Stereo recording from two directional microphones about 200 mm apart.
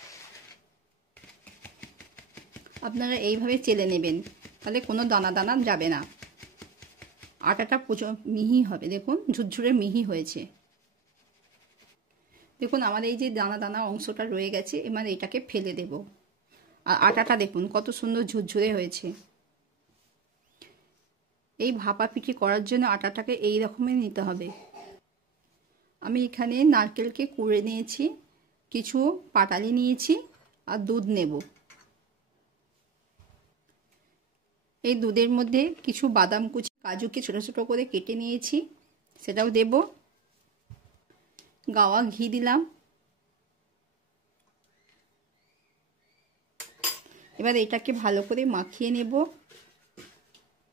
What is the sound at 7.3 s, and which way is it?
A woman's voice, 45° right (ahead or behind).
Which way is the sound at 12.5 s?
45° right (ahead or behind).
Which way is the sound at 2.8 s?
45° right (ahead or behind).